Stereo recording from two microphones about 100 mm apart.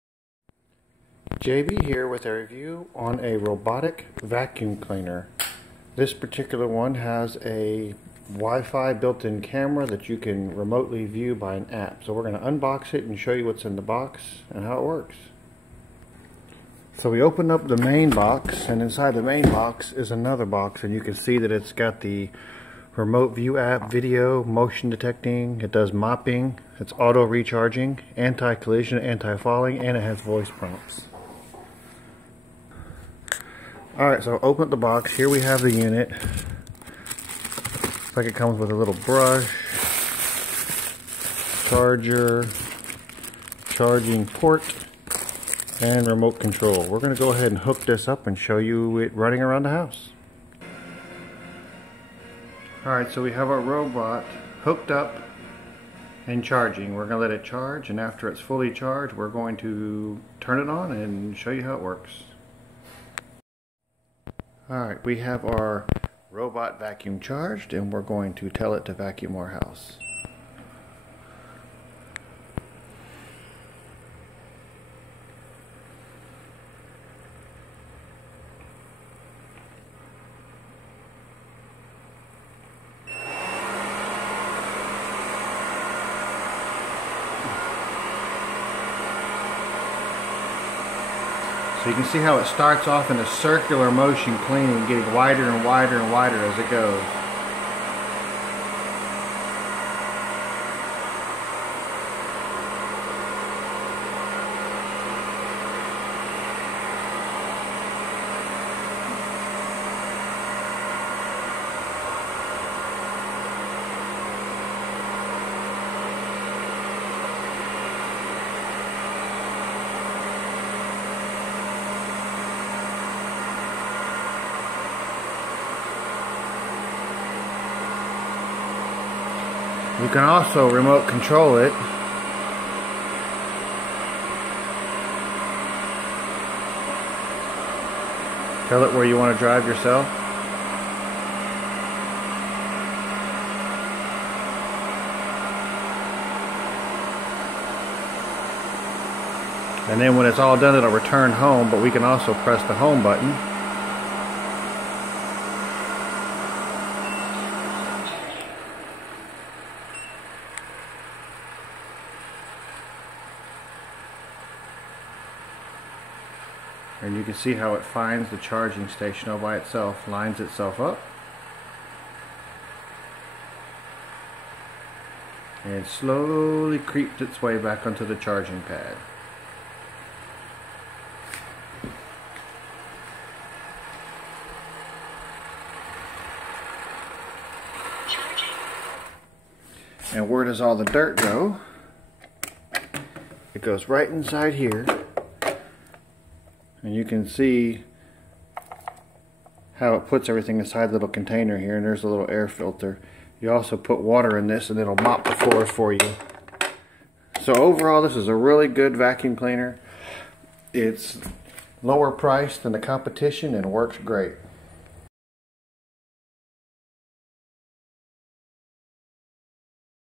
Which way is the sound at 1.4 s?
15° left (ahead or behind).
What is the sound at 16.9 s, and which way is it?
Speech, 25° left (ahead or behind).